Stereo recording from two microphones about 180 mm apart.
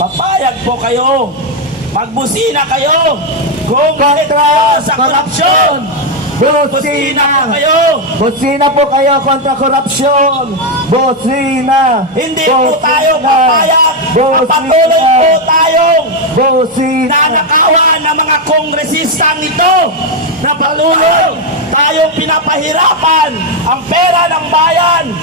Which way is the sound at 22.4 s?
45° right (ahead or behind).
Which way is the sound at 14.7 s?
40° right (ahead or behind).